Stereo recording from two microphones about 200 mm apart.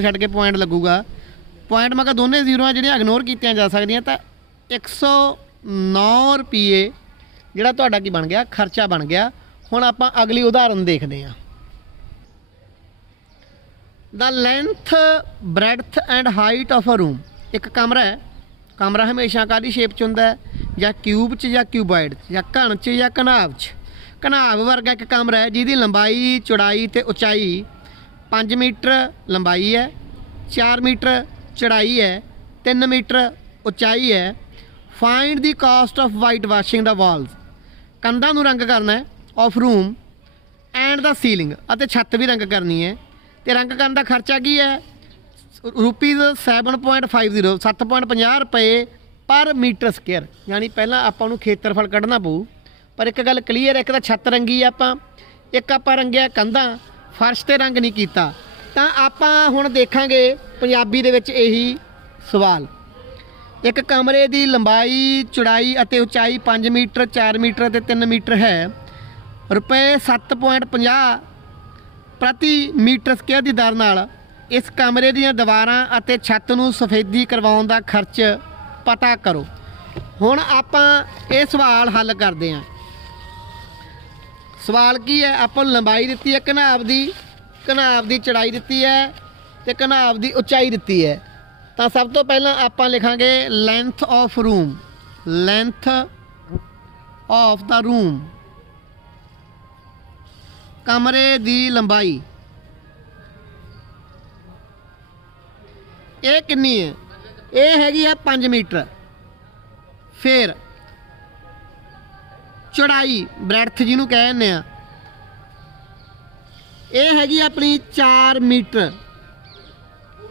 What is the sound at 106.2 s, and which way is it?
Speech, 65° right (ahead or behind).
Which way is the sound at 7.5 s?
40° right (ahead or behind).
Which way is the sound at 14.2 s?
50° right (ahead or behind).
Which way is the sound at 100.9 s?
90° right.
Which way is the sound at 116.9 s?
60° right (ahead or behind).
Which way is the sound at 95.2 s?
70° right (ahead or behind).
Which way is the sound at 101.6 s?
80° right.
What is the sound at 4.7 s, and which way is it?
Speech, 75° right (ahead or behind).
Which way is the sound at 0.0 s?
65° right (ahead or behind).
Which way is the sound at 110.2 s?
65° right (ahead or behind).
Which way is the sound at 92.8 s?
50° right (ahead or behind).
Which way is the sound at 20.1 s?
55° right (ahead or behind).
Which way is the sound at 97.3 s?
85° right.